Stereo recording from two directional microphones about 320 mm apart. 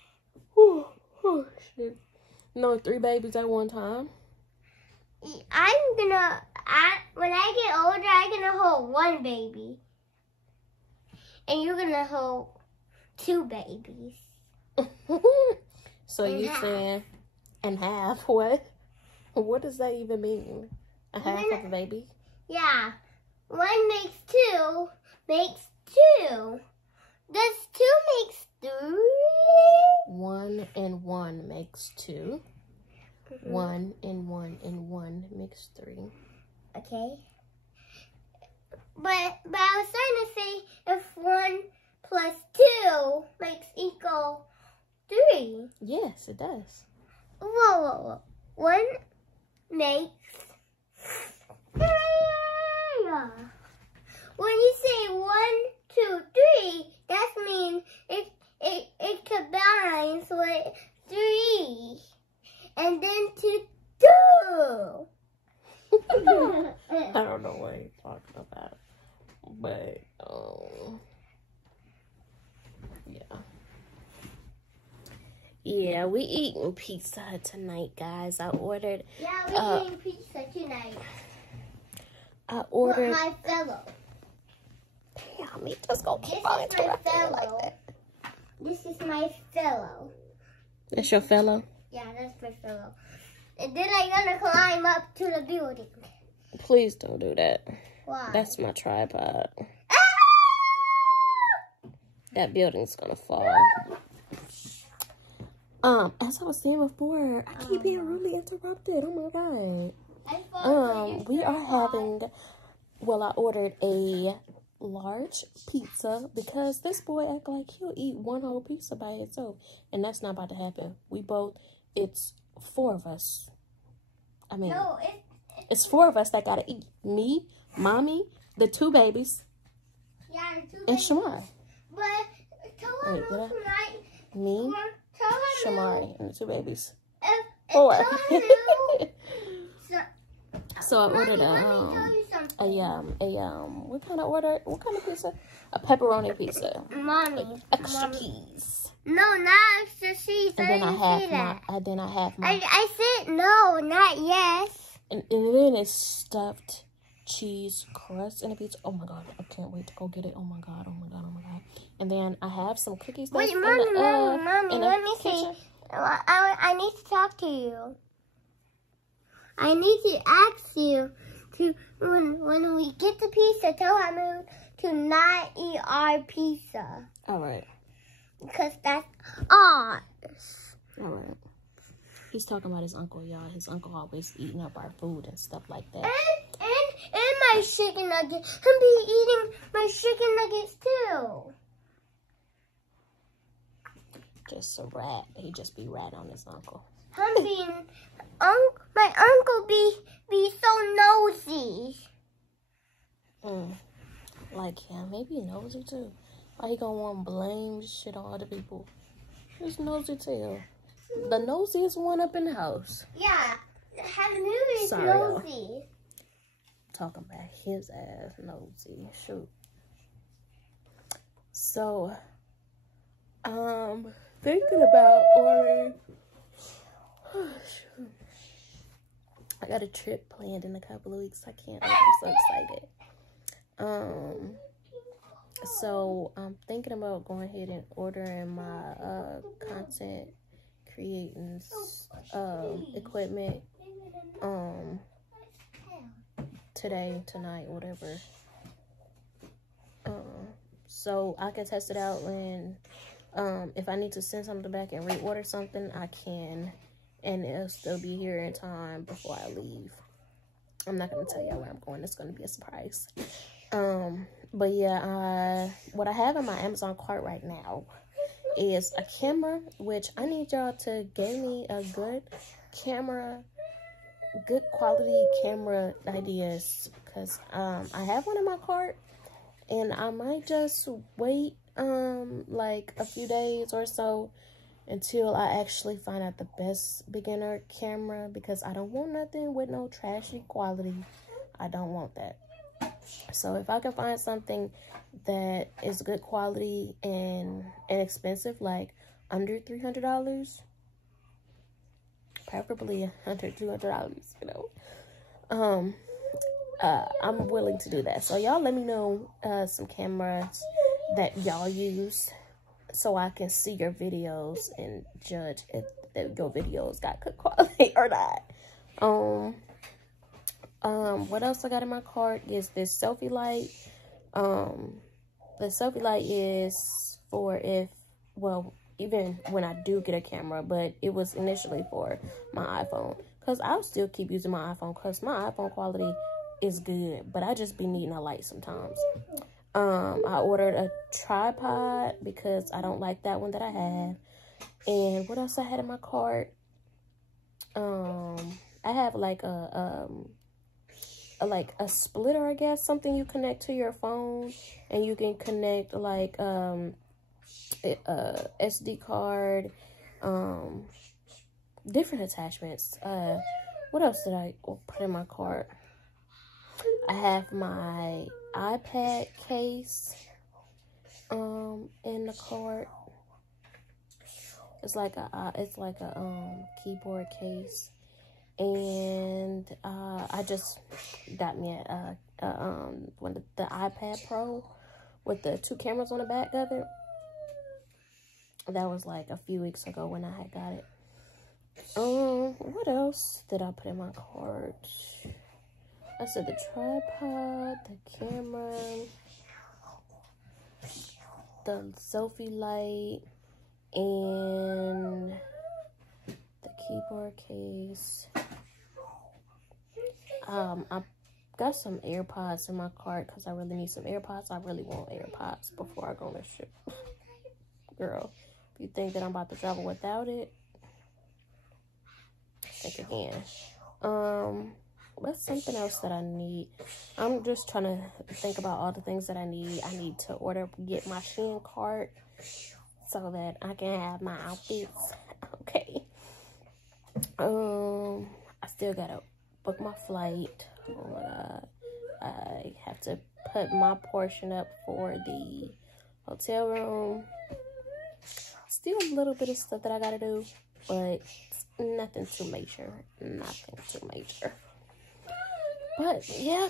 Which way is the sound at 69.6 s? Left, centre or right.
Centre.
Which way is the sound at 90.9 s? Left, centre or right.
Left.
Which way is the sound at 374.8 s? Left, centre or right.
Centre.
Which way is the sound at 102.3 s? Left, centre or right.
Left.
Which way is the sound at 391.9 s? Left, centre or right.
Centre.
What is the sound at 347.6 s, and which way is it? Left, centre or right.
Speech, centre.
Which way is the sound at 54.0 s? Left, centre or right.
Centre.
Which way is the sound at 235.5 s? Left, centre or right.
Centre.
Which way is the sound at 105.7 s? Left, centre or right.
Centre.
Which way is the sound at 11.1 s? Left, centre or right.
Centre.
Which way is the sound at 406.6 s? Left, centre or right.
Centre.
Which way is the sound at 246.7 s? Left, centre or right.
Centre.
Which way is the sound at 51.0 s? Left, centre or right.
Centre.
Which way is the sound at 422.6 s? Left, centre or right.
Centre.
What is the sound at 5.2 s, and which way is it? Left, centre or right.
A child's voice, centre.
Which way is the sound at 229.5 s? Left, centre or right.
Centre.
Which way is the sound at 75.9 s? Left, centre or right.
Centre.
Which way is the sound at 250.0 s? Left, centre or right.
Centre.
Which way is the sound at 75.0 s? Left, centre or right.
Centre.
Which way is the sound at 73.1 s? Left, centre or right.
Centre.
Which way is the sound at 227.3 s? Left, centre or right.
Centre.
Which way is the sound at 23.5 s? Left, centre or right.
Centre.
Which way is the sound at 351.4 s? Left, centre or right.
Centre.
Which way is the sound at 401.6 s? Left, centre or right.
Centre.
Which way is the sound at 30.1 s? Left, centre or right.
Centre.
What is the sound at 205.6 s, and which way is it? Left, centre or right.
A woman's voice, centre.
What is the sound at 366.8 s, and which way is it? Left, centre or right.
Speech, centre.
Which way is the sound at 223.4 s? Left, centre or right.
Centre.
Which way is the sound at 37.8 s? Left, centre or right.
Centre.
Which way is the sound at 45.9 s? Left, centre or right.
Centre.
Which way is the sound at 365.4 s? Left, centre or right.
Centre.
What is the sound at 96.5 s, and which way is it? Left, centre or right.
A woman's voice, left.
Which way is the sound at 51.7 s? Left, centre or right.
Centre.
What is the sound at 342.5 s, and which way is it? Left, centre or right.
Speech, centre.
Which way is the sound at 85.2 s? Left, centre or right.
Centre.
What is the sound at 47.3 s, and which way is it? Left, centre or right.
A child's voice, centre.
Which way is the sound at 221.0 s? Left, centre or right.
Centre.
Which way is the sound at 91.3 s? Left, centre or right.
Left.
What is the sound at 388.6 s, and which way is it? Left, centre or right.
Speech, centre.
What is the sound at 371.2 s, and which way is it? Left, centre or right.
Speech, centre.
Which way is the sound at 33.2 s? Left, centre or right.
Centre.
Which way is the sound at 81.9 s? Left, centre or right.
Centre.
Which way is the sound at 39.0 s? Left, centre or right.
Centre.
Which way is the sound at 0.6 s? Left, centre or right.
Centre.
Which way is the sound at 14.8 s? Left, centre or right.
Centre.